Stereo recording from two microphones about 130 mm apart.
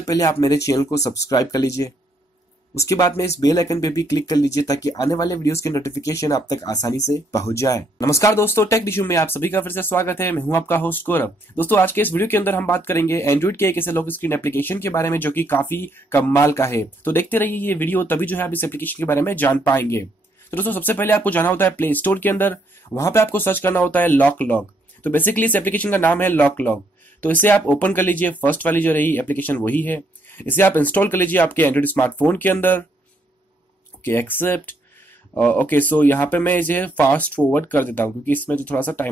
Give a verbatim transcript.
पहले आप मेरे चैनल को सब्सक्राइब कर लीजिए। उसके बाद में इस बेल आइकन पे भी क्लिक कर लीजिए ताकि आने वाले वीडियोस के नोटिफिकेशन आप तक आसानी से पहुंच जाए। नमस्कार दोस्तों, टेक डिशू में आप सभी का फिर से स्वागत है। मैं हूं आपका होस्ट गौरव। दोस्तों, आज के इस वीडियो के अंदर हम बात करेंगे एंड्रॉइड के एक ऐसे लॉक स्क्रीन एप्लीकेशन के बारे में जो कि काफी कमाल का है। तो देखते रहिए ये वीडियो, तभी जो है आप इस एप्लीकेशन के बारे में जान पाएंगे। तो दोस्तों, सबसे पहले आपको जाना होता है प्ले स्टोर के अंदर, वहां पे आपको सर्च करना होता है लॉक लॉग। तो बेसिकली इस एप्लीकेशन का नाम है लॉक लॉग। तो इसे आप ओपन कर लीजिए। फर्स्ट वाली जो रही एप्लीकेशन वही है। इसे आप इंस्टॉल कर लीजिए आपके एंड्रॉइड स्मार्टफोन के अंदर। Okay, accept. ओके, सो यहाँ पे मैं इसे फास्ट फॉरवर्ड कर देता हूँ क्योंकि इसमें जो थोड़ा सा टाइम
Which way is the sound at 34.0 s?
15° left (ahead or behind).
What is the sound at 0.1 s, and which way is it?
Speech, 25° left (ahead or behind).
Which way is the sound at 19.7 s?
20° left (ahead or behind).